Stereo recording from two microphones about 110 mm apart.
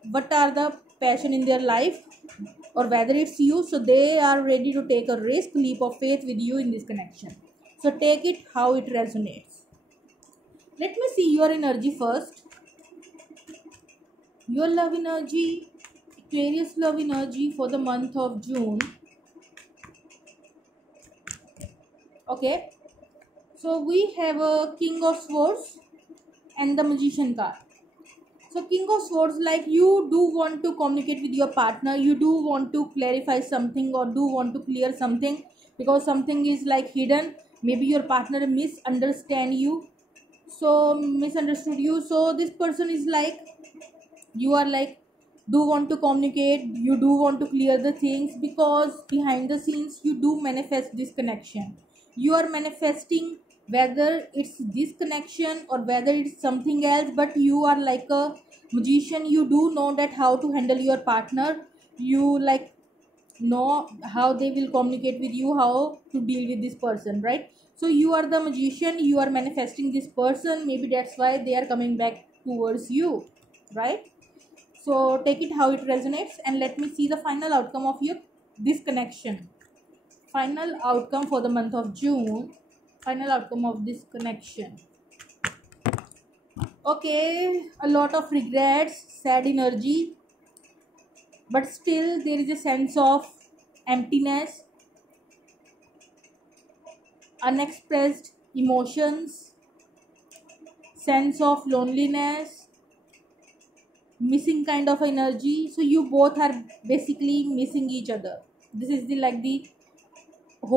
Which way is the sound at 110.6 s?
Centre (ahead or behind).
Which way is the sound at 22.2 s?
45° right (ahead or behind).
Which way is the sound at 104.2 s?
45° right (ahead or behind).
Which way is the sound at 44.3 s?
40° right (ahead or behind).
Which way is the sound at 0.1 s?
45° right (ahead or behind).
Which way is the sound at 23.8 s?
50° right (ahead or behind).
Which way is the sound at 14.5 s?
50° right (ahead or behind).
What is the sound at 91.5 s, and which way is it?
A woman's voice, 40° right (ahead or behind).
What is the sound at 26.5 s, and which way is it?
A woman's voice, 45° right (ahead or behind).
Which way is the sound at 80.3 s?
45° right (ahead or behind).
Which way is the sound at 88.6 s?
40° right (ahead or behind).